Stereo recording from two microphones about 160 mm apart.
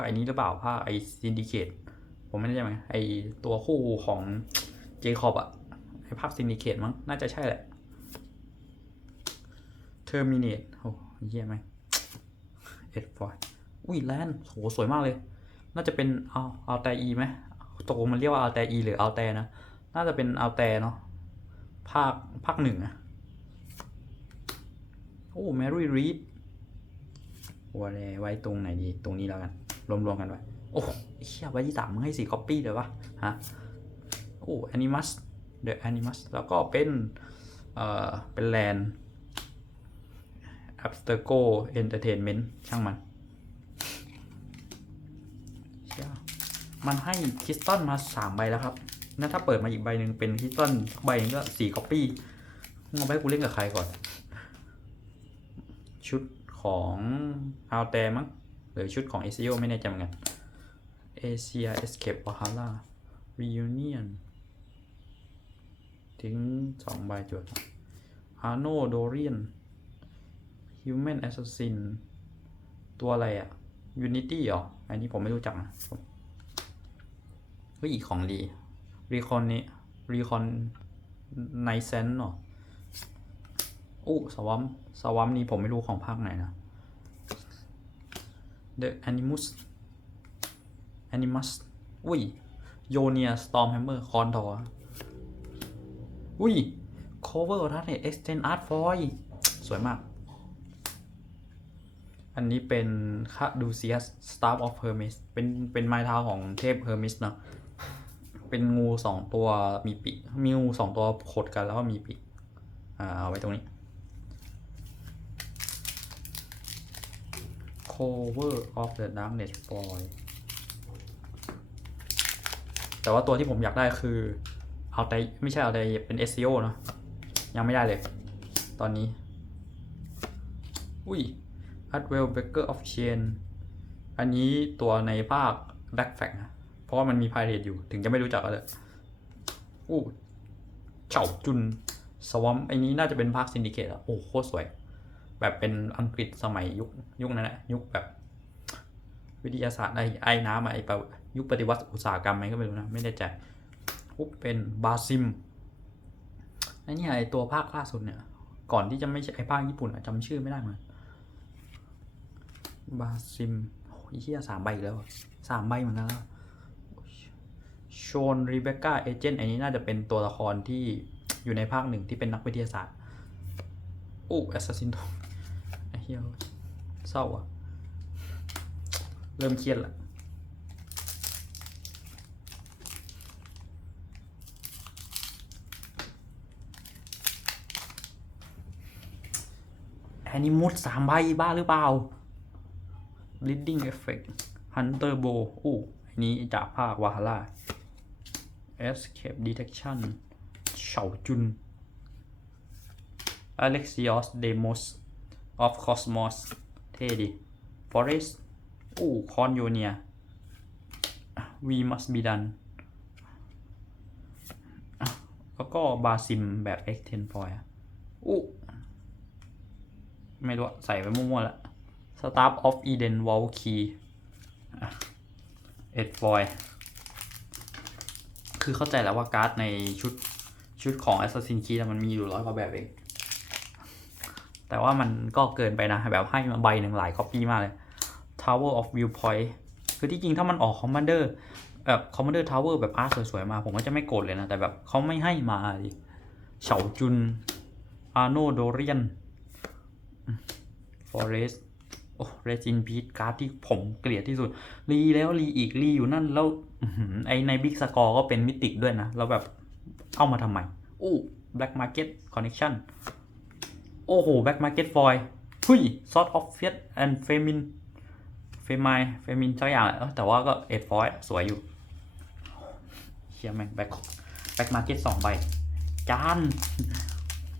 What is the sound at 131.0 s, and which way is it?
Speech, centre (ahead or behind).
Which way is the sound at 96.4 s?
5° left (ahead or behind).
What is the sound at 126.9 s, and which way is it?
Finger snapping, 20° left (ahead or behind).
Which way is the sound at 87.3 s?
20° left (ahead or behind).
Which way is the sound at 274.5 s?
5° right (ahead or behind).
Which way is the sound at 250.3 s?
5° left (ahead or behind).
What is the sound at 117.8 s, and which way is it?
Speech, 5° left (ahead or behind).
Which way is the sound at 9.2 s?
20° left (ahead or behind).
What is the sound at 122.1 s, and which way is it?
Crumpling, 10° left (ahead or behind).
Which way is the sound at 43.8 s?
Centre (ahead or behind).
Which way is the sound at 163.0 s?
Centre (ahead or behind).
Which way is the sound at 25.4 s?
5° left (ahead or behind).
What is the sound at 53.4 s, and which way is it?
Typing, 5° left (ahead or behind).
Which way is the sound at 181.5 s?
10° left (ahead or behind).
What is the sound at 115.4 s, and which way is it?
Camera, 5° left (ahead or behind).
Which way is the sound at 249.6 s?
15° left (ahead or behind).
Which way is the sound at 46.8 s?
5° left (ahead or behind).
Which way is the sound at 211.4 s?
5° left (ahead or behind).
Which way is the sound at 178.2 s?
5° right (ahead or behind).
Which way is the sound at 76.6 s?
20° left (ahead or behind).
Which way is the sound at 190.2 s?
10° left (ahead or behind).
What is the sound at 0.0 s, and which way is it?
Speech, 5° left (ahead or behind).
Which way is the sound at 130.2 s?
20° left (ahead or behind).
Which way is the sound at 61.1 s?
Centre (ahead or behind).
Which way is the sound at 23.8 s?
15° left (ahead or behind).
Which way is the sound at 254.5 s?
10° left (ahead or behind).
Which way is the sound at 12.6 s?
Centre (ahead or behind).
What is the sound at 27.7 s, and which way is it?
Speech, 5° left (ahead or behind).